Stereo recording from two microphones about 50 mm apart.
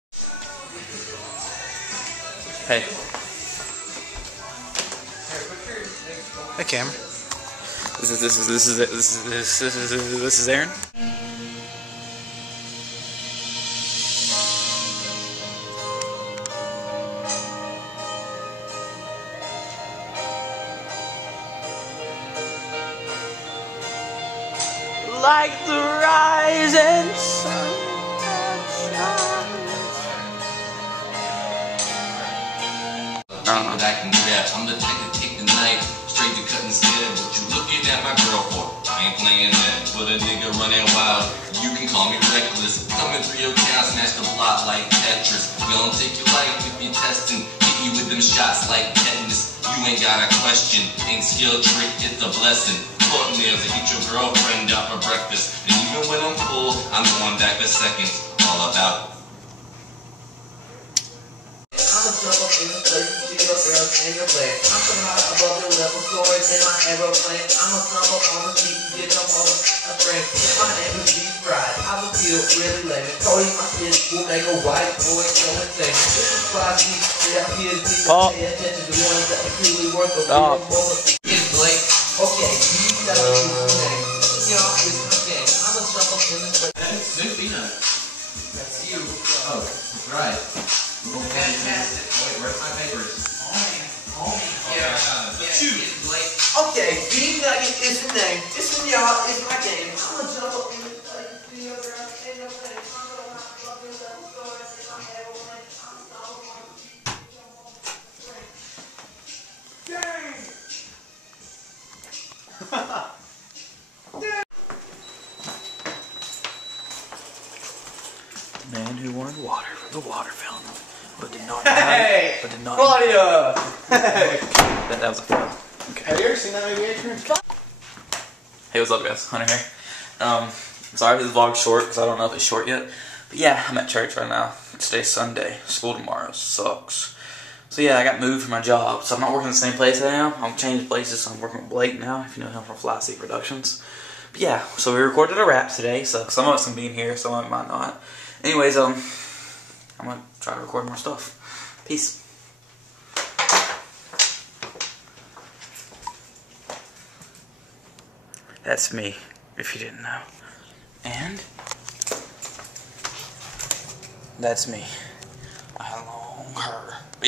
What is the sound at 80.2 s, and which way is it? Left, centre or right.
Music, left.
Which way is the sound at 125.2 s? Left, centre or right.
Left.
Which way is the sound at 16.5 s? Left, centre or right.
Left.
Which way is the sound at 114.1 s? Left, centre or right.
Left.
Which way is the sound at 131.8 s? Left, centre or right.
Right.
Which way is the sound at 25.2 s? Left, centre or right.
Left.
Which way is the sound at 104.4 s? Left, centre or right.
Left.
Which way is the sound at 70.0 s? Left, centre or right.
Centre.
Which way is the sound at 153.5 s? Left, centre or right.
Centre.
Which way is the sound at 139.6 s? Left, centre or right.
Centre.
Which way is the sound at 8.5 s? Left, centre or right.
Centre.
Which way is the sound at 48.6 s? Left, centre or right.
Centre.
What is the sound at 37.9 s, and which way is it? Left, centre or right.
Speech, centre.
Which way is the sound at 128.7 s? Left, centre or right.
Right.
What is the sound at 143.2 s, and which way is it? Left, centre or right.
Speech, right.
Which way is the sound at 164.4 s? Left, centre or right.
Centre.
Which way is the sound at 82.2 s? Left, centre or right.
Centre.